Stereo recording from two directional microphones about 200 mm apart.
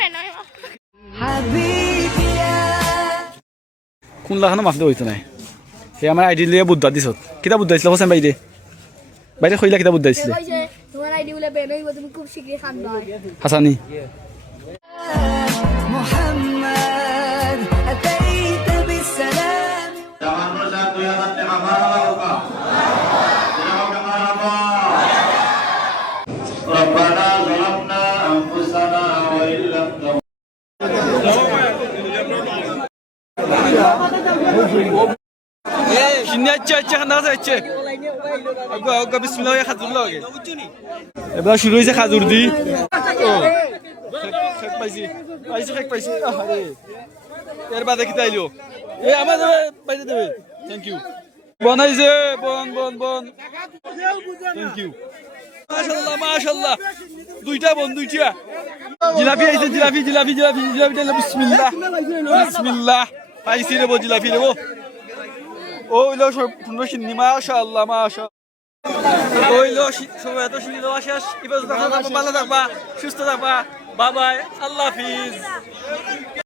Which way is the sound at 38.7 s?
5° right (ahead or behind).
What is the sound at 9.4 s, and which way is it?
Speech, 5° right (ahead or behind).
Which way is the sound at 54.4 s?
45° right (ahead or behind).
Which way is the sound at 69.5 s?
Centre (ahead or behind).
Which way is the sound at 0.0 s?
20° right (ahead or behind).